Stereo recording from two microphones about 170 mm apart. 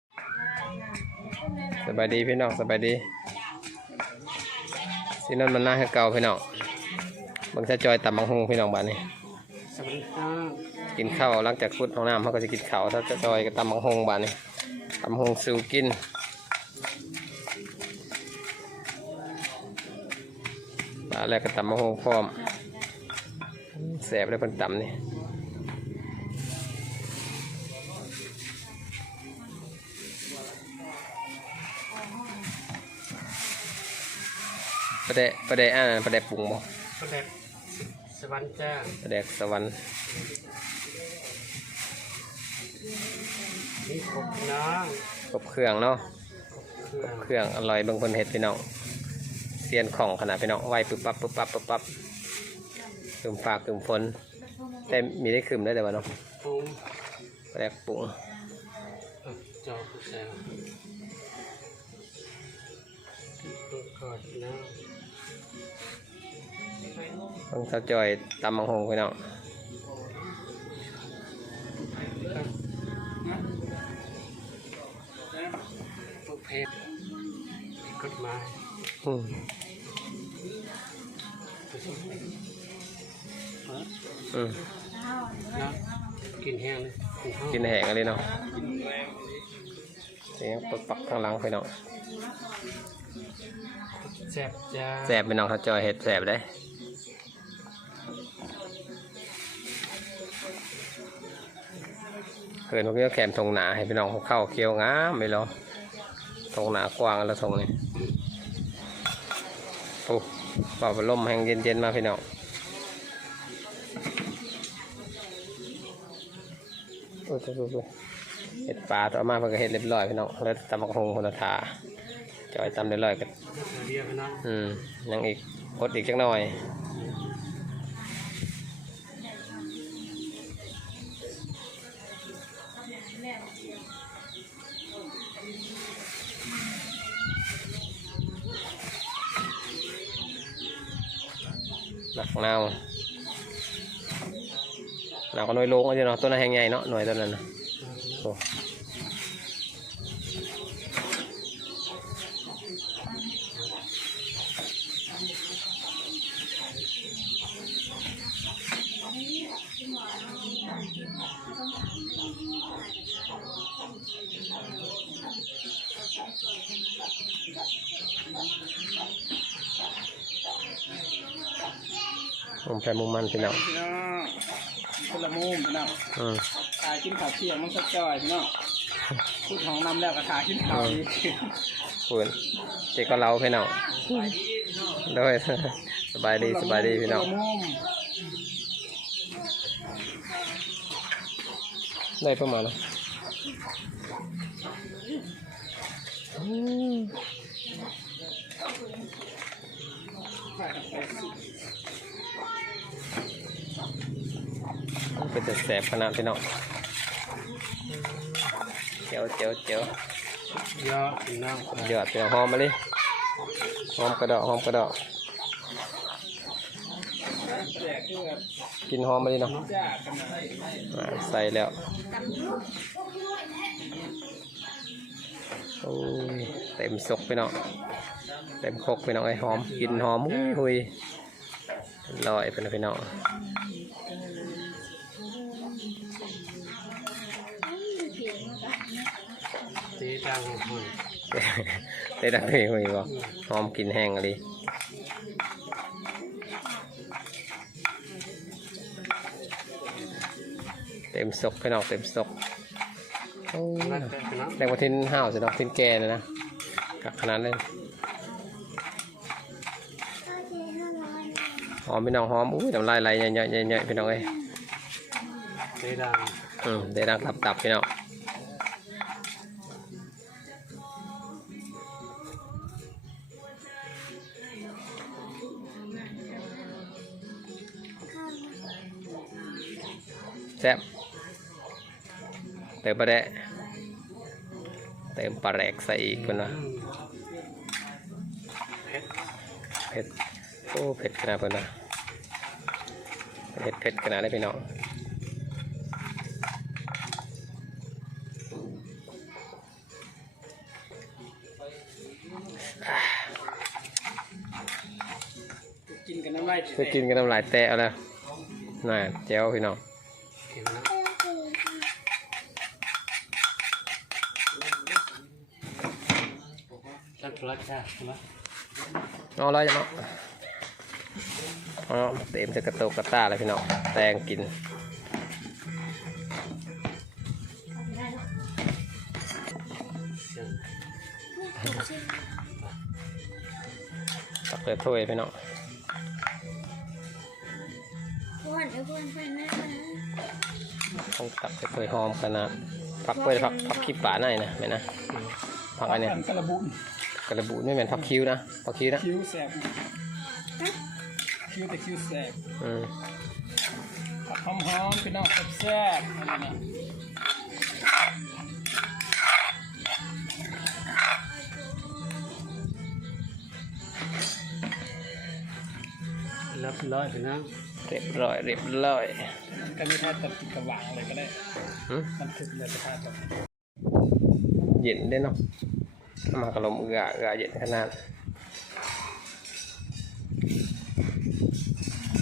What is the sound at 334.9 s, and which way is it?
Speech, 5° left (ahead or behind).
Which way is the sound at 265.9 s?
10° left (ahead or behind).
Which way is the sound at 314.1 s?
10° left (ahead or behind).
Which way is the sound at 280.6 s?
5° left (ahead or behind).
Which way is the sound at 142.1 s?
5° left (ahead or behind).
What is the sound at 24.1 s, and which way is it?
Speech, 5° left (ahead or behind).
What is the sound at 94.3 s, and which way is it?
Speech, 20° left (ahead or behind).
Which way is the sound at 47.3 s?
5° left (ahead or behind).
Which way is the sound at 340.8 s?
10° left (ahead or behind).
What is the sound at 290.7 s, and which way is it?
Speech, 5° left (ahead or behind).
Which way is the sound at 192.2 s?
30° left (ahead or behind).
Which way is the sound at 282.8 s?
5° left (ahead or behind).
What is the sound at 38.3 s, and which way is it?
Speech, 10° left (ahead or behind).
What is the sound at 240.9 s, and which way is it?
Speech, 10° left (ahead or behind).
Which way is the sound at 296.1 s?
10° left (ahead or behind).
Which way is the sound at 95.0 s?
Centre (ahead or behind).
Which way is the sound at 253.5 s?
5° left (ahead or behind).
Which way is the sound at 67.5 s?
5° left (ahead or behind).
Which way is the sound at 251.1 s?
5° left (ahead or behind).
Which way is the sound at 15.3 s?
5° left (ahead or behind).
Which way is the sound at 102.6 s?
10° left (ahead or behind).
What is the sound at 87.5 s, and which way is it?
Speech, 5° left (ahead or behind).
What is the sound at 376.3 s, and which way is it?
Speech, 5° left (ahead or behind).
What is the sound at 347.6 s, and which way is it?
Speech, 15° left (ahead or behind).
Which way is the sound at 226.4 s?
5° left (ahead or behind).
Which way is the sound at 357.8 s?
10° left (ahead or behind).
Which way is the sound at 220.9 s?
5° left (ahead or behind).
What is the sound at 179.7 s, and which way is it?
Speech, 10° left (ahead or behind).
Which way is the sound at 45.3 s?
5° left (ahead or behind).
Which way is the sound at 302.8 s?
5° left (ahead or behind).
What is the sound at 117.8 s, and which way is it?
Speech, 15° left (ahead or behind).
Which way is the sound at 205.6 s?
10° left (ahead or behind).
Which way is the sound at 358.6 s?
15° left (ahead or behind).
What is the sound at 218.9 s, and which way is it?
Speech, 20° left (ahead or behind).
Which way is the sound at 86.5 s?
20° left (ahead or behind).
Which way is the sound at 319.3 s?
20° left (ahead or behind).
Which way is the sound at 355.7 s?
25° left (ahead or behind).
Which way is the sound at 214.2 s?
10° left (ahead or behind).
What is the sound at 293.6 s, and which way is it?
Speech, 5° left (ahead or behind).